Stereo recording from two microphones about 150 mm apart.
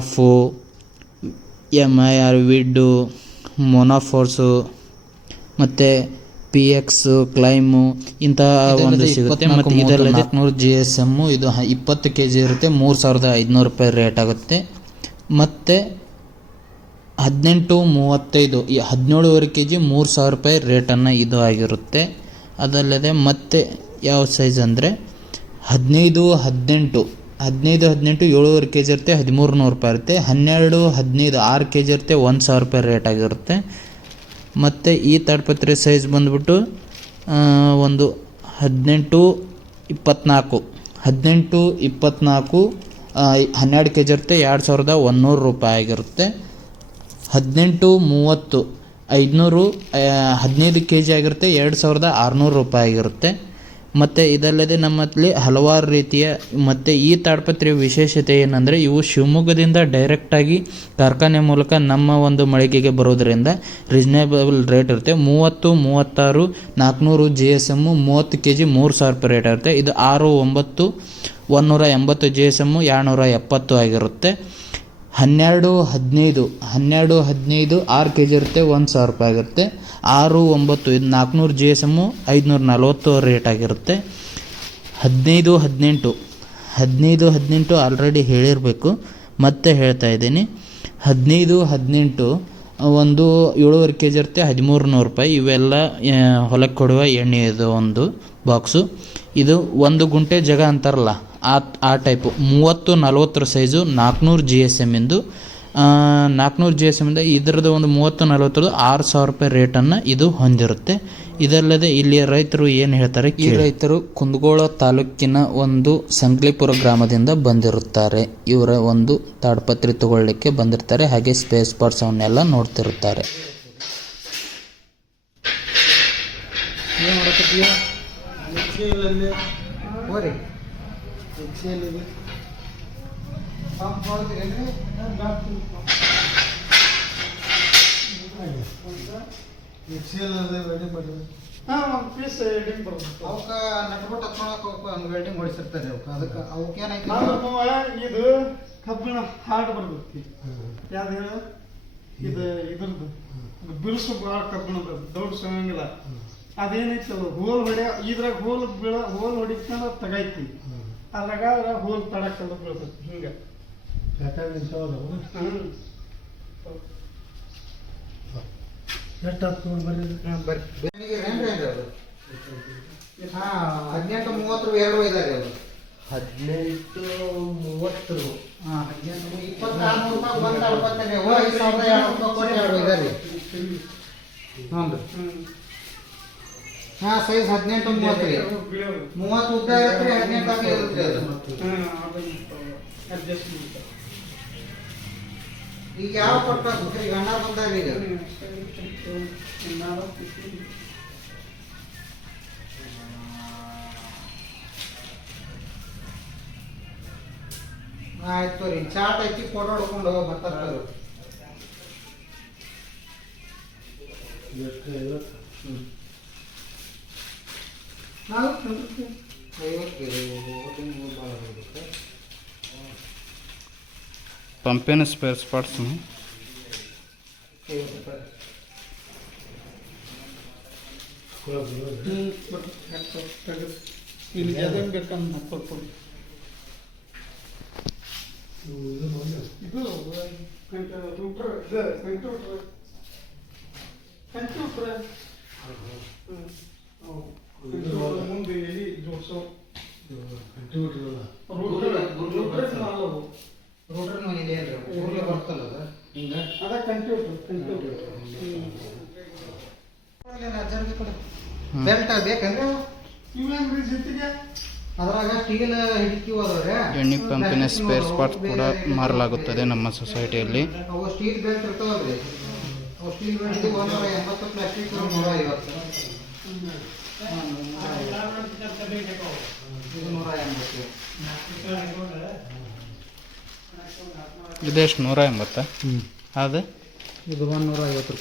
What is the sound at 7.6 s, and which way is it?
A man's voice, 5° right (ahead or behind).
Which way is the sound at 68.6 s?
10° right (ahead or behind).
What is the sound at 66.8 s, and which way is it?
Speech, 20° right (ahead or behind).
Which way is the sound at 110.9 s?
10° right (ahead or behind).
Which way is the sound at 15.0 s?
15° right (ahead or behind).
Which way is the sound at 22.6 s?
15° right (ahead or behind).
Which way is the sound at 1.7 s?
5° right (ahead or behind).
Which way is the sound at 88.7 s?
15° right (ahead or behind).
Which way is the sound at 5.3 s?
15° right (ahead or behind).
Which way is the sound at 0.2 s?
5° right (ahead or behind).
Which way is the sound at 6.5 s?
20° right (ahead or behind).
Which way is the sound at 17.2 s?
20° right (ahead or behind).